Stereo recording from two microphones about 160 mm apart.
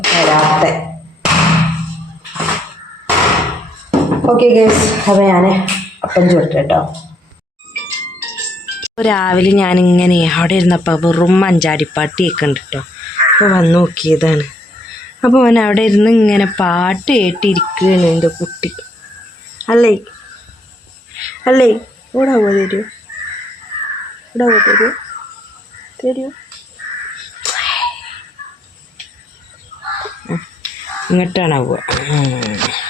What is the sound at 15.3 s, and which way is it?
A man's voice, 5° left (ahead or behind).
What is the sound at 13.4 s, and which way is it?
Speech, 30° left (ahead or behind).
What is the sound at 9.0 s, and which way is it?
A man's voice, 5° left (ahead or behind).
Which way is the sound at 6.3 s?
Centre (ahead or behind).